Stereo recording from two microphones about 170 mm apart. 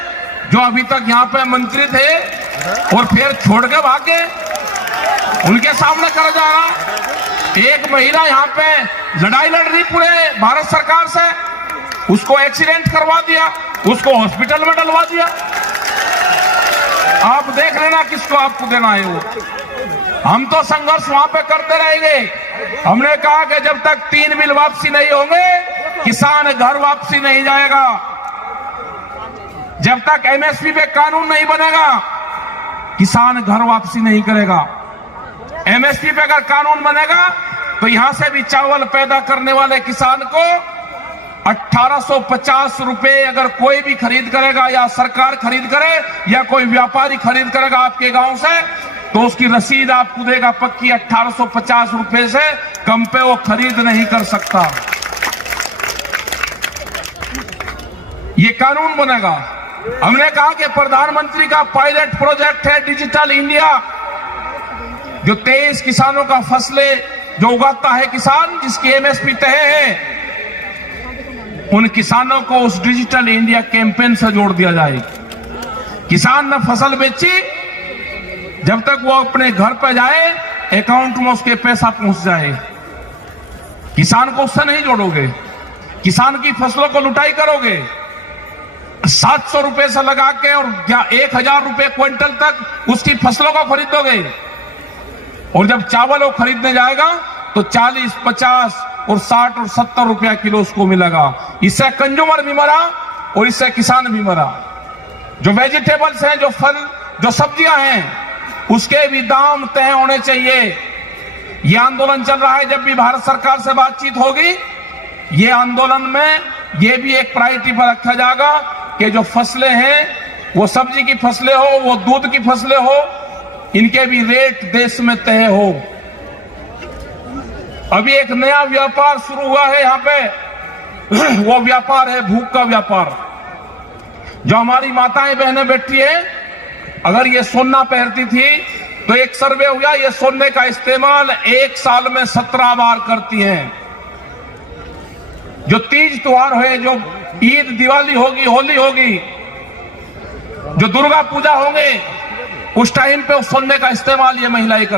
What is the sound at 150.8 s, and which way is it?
A man's voice, 15° right (ahead or behind).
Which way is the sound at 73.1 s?
15° right (ahead or behind).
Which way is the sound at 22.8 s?
15° right (ahead or behind).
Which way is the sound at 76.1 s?
15° right (ahead or behind).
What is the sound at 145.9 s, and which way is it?
A man's voice, 15° right (ahead or behind).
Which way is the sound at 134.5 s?
15° right (ahead or behind).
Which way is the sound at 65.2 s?
15° right (ahead or behind).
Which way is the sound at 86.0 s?
15° right (ahead or behind).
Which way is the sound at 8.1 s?
20° right (ahead or behind).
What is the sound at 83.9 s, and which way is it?
A man's voice, 15° right (ahead or behind).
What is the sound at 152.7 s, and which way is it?
A man's voice, 15° right (ahead or behind).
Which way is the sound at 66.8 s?
15° right (ahead or behind).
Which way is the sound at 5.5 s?
15° right (ahead or behind).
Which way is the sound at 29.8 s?
15° right (ahead or behind).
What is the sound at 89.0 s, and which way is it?
A man's voice, 15° right (ahead or behind).